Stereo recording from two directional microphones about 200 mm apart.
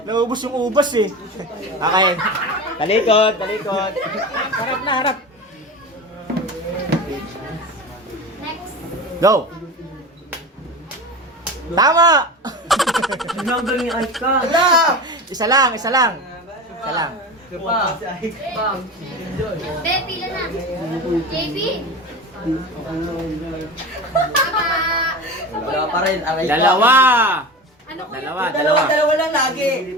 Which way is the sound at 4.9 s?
25° left (ahead or behind).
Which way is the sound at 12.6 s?
Centre (ahead or behind).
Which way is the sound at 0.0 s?
20° right (ahead or behind).